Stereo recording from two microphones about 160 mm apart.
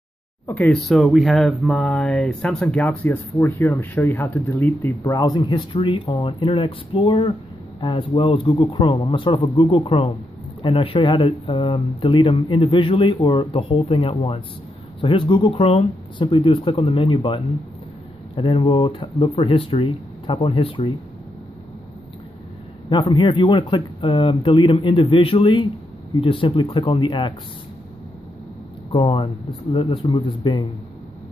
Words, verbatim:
Okay, so we have my Samsung Galaxy S four here. I'm going to show you how to delete the browsing history on Internet Explorer as well as Google Chrome. I'm going to start off with Google Chrome, and I'll show you how to um, delete them individually or the whole thing at once. So here's Google Chrome. Simply do is click on the menu button, and then we'll t look for history. Tap on history. Now from here, if you want to click um, delete them individually, you just simply click on the X. Gone. Let's, let's remove this Bing.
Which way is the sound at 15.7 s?
35° left (ahead or behind).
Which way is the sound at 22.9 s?
30° left (ahead or behind).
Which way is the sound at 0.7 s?
Centre (ahead or behind).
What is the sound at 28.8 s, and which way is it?
Speech, 30° left (ahead or behind).